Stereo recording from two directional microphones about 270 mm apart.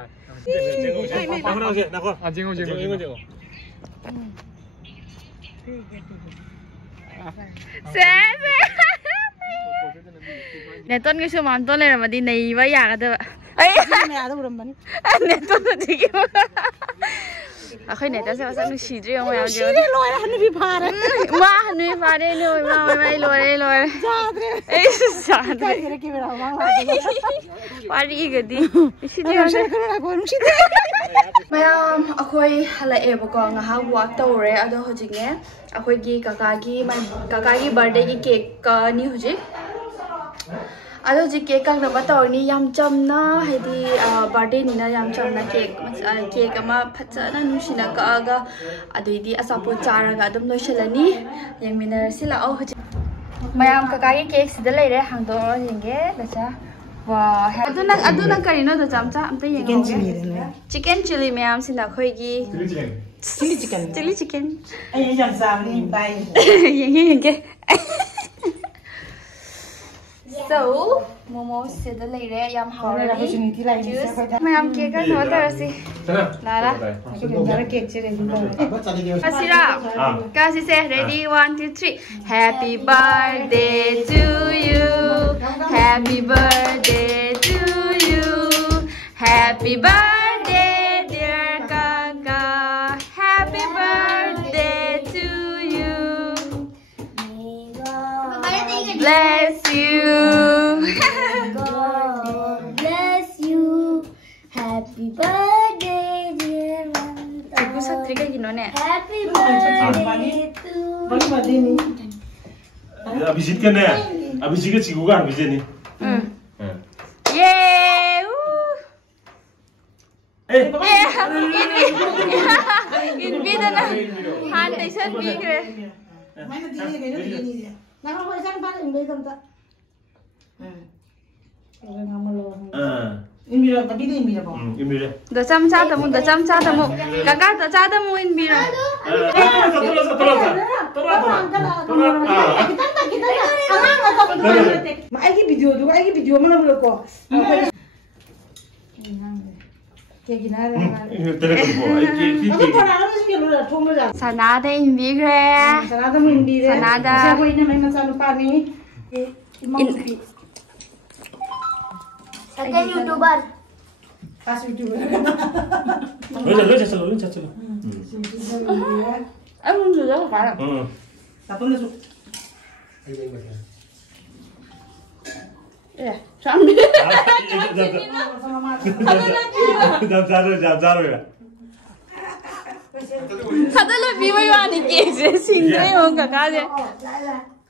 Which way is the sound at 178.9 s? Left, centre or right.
Right.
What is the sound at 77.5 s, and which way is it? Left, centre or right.
A woman's voice, right.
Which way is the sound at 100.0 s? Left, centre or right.
Centre.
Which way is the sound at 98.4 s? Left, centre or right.
Centre.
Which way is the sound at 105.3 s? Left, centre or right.
Centre.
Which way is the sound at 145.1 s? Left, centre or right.
Left.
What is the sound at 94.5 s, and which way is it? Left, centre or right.
Music, centre.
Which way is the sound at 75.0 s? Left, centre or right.
Centre.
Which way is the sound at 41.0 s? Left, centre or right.
Centre.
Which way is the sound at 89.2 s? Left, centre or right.
Centre.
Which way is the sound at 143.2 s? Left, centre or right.
Centre.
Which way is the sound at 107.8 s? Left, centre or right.
Centre.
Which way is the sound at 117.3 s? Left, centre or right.
Centre.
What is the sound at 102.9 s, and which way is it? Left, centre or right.
Child singing, centre.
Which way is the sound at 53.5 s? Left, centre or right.
Centre.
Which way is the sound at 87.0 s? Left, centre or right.
Centre.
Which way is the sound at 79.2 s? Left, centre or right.
Centre.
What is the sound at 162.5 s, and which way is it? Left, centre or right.
A child's voice, centre.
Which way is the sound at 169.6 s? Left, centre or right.
Centre.